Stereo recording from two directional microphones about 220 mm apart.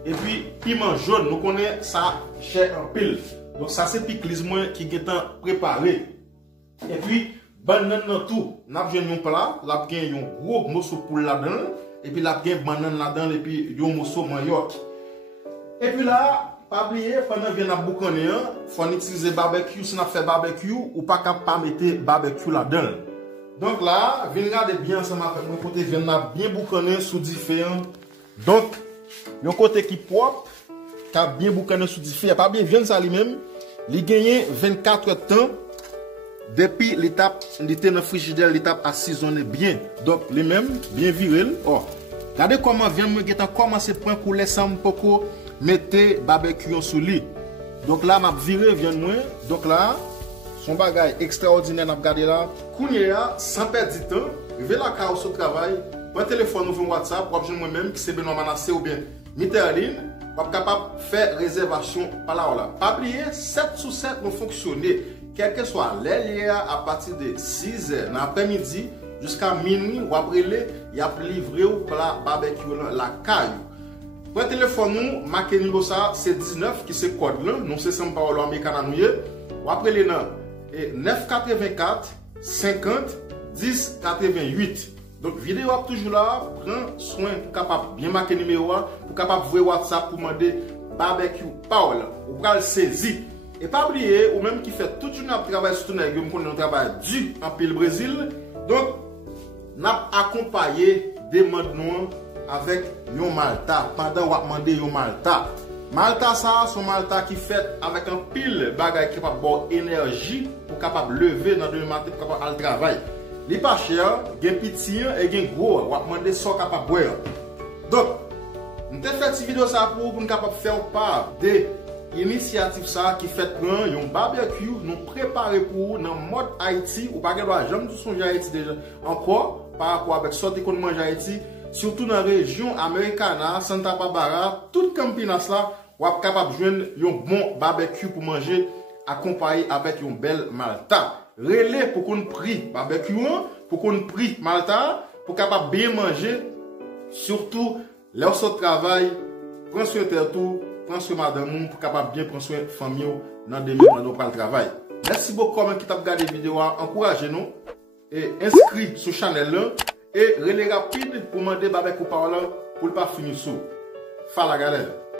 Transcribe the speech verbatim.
et puis piment jaune, nous connaissons ça cher en pile. Donc ça c'est pickles moi qui est préparé. Et puis banane dans tout, n'a pas un plat, là gagne un gros morceau pour là-dedans et puis là gagne banane là-dedans et puis un morceau manioc. Et puis là, pas oublier pendant vient à boucaner, faut utiliser barbecue, si on fait barbecue ou pas capable mettre barbecue là-dedans. Donc là, venez regarder bien ensemble avec mon côté vient bien boucaner sous différents. Donc un côté qui propre, qui a bien boucané sous différents, pas bien vient ça lui-même, il gagne vingt-quatre temps. Depuis l'étape, il était dans le frigidaire, l'étape assaisonné bien. Donc, les mêmes, bien viril. Oh. Regardez comment vient me commencer à prendre couler sans poko mettre barbecue sous lui. Donc là, m'a viré vient moi. Donc là, son bagage extraordinaire n'a regardé là. Kounia sans perdre du temps, je vais la carrosse au travail, prendre téléphone ou WhatsApp, pour moi même qui c'est Benoît Manassé ou bien Mitterlin, pour capable faire réservation par là là. Pas oublier sept sur sept nous fonctionner. Quel que soit l'heure à partir de six heures dans l'après-midi jusqu'à minuit ou après les, il y a livré au plat barbecue la caille. Pour téléphone nous, marquez numéro ça, c'est dix-neuf qui c'est code là, nous c'est sans parole américain nous. Ou après les noms et neuf quatre-vingt-quatre cinquante dix quatre-vingt-huit. Donc vidéo toujours là, prends soin capable bien marquer numéro pour capable voir WhatsApp pour demander barbecue Paul ou pour le saisir. Et pas oublier, ou même qui fait toute une travail sur tout le monde, on travaille du en pile Brésil. Donc, nous avons accompagné des demandes avec yon Malta pendant qu'on a demandé yon Malta. Malta, ça, c'est un Malta qui fait avec un pile bagage qui est capable de énergie pour capable lever dans le matin pour capable aller travail. Les pas cher, gen petit et gen gros, on a demandé ça capable boire. Donc, nous avons fait cette vidéo ça pour nous capable faire part de initiative ça qui fait prendre un barbecue nous préparer pour dans mode Haïti ou pas doit jamais tout son Haïti déjà encore par rapport avec sortie qu'on mange Haïti surtout dans la région Americana Santa Barbara toute Campinas là ou capable joindre un bon barbecue pour manger accompagné avec une belle Malta relais pour qu'on prie barbecue pour qu'on prie Malta pour capable bien manger surtout leur travail prendre soin de tout. Prends soin madame pour capable bien prendre soin de famille dans des mois dans le travail. Merci beaucoup qui t'a regardé la vidéo, encouragez-nous et inscrit sur la chaîne et relais rapide pour demander avec vous parler pour ne pas finir sous. Fala galère.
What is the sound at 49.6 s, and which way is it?
Sizzle, 45° right (ahead or behind).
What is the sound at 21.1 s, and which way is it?
A man's voice, 15° right (ahead or behind).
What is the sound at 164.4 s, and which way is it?
Speech, 5° right (ahead or behind).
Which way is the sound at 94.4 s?
5° right (ahead or behind).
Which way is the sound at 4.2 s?
Centre (ahead or behind).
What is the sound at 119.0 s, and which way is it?
Speech, 5° right (ahead or behind).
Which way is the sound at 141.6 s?
5° right (ahead or behind).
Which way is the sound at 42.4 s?
45° right (ahead or behind).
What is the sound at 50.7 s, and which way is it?
A man's voice, 40° right (ahead or behind).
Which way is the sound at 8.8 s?
5° left (ahead or behind).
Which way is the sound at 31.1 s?
25° right (ahead or behind).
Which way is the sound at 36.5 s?
50° right (ahead or behind).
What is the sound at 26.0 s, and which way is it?
A man's voice, 20° right (ahead or behind).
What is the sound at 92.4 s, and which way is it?
Speech, 5° right (ahead or behind).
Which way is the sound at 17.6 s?
Centre (ahead or behind).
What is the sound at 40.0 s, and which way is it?
A man's voice, 45° right (ahead or behind).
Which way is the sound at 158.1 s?
5° right (ahead or behind).